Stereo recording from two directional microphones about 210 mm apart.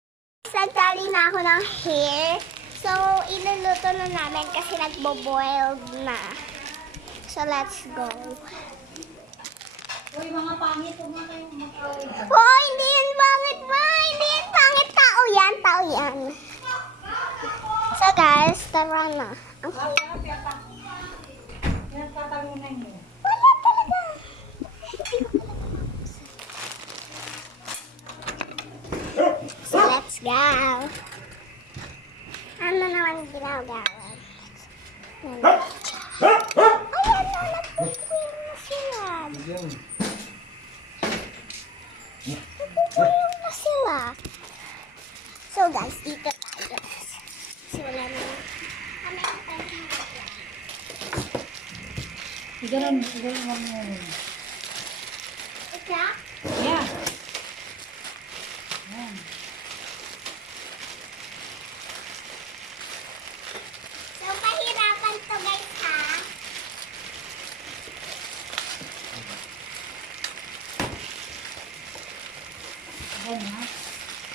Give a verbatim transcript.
Nagtali na ako ng hair. So, iluluto na namin kasi nagbo-boiled na. So, let's go. Uy, mga pangit. Huwag na kayong mag-away. Oh, hindi yan pangit, ma! Hindi yan pangit. Tao yan, tao yan. So, guys, tara na. Pinagtatangunan mo. Wala talaga. So, let's go. Ano naman ginagawa? Ayan na, nagpupuin na sila. Nagpupuin na sila. So guys, dito tayo. Simula na. Kami ang tayo. Igalan, igalan mo mo. Ika? Yeah. Ayan. Ayan na.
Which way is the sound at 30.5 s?
35° left (ahead or behind).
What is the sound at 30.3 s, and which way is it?
Child singing, 25° left (ahead or behind).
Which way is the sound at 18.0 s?
Centre (ahead or behind).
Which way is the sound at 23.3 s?
25° left (ahead or behind).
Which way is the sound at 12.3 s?
10° left (ahead or behind).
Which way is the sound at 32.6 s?
15° left (ahead or behind).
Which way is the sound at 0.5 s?
10° left (ahead or behind).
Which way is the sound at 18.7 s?
20° left (ahead or behind).